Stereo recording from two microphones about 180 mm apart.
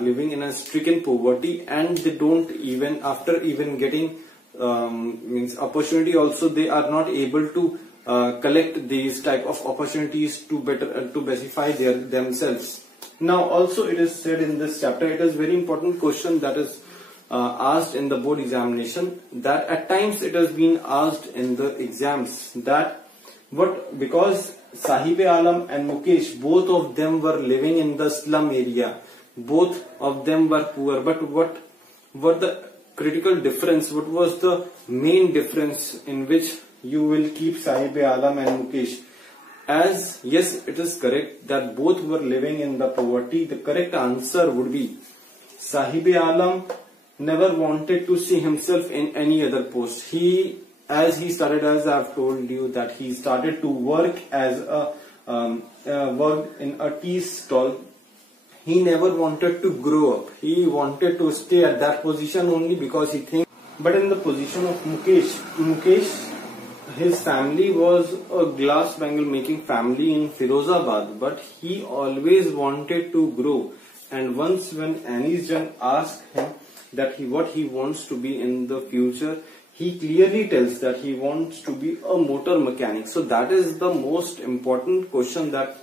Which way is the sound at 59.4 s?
15° left (ahead or behind).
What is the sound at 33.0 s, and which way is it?
Speech, 10° left (ahead or behind).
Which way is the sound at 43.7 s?
10° left (ahead or behind).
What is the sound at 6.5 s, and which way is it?
Speech, 10° left (ahead or behind).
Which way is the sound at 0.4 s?
15° left (ahead or behind).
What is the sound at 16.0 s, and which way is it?
Speech, 10° left (ahead or behind).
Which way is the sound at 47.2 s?
10° left (ahead or behind).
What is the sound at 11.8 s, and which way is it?
Speech, 15° left (ahead or behind).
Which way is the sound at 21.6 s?
15° left (ahead or behind).